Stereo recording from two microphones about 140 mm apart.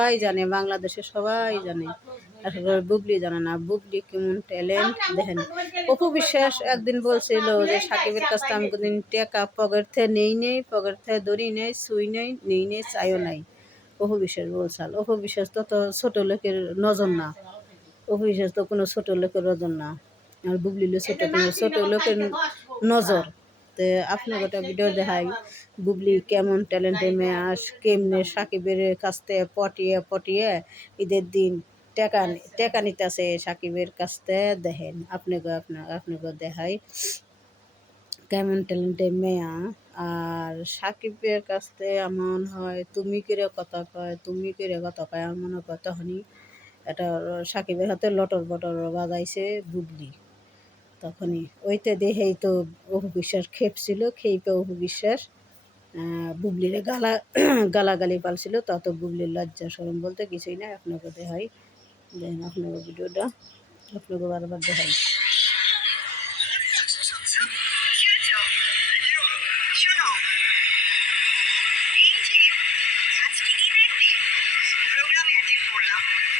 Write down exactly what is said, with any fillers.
সবাই জানে, বাংলাদেশে সবাই জানে, আসলে বুবলি জানে না। বুবলি কেমন ট্যালেন্ট দেখেন। অপু বিশ্বাস একদিন বলছিল যে সাকিবের কাছ থেকে আমি কোনদিন টেকা পকেট থেকে নেই নেই, পকেট থেকে দড়ি নেই, সুই নেই, নেই নেই, চাইও নাই। অপু বিশ্বাস বলছাল। অপু বিশ্বাস তো তো ছোট লোকের নজর না, অপু বিশ্বাস তো কোনো ছোট লোকের নজর না, আর বুবলি ছোট ছোট লোকের নজর। তো আপনার গোটা ভিডিও দেখাই বুবলি কেমন ট্যালেন্টের মেয়ে, আস কেমনে সাকিবের কাছ থেকে পটিয়ে পটিয়ে ঈদের দিন টেকা টেকা নিতেছে সাকিবের কাছ থেকে। দেখেন আপনাকে আপনার আপনাকে দেখাই কেমন ট্যালেন্টের মেয়া। আর সাকিবের কাছ থেকে এমন হয় তুমি করে কথা কয়, তুমি করে কথা কয়, আমার মনে হয় তখনই এটা সাকিবের হাতে লটর বটর বাজাইছে বুবলি। তখনই ওইতে দেখেই তো অপু বিশ্বাস খেপছিল, খেপে অপু বিশ্বাস বুবলিরে গালা গালাগালি পালছিল। তত বুবলির লজ্জা শরম বলতে কিছুই না। আপনাকে দেখাই, দেখেন আপনাকে ভিডিওটা আপনাকে বারবার দেখাই।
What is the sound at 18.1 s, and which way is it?
Speech, 15° right (ahead or behind).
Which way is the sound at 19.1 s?
15° right (ahead or behind).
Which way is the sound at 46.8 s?
15° right (ahead or behind).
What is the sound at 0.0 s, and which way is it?
Speech, 10° right (ahead or behind).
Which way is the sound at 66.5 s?
35° left (ahead or behind).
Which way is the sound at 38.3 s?
15° right (ahead or behind).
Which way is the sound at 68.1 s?
5° left (ahead or behind).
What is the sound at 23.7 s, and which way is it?
Speech, 5° right (ahead or behind).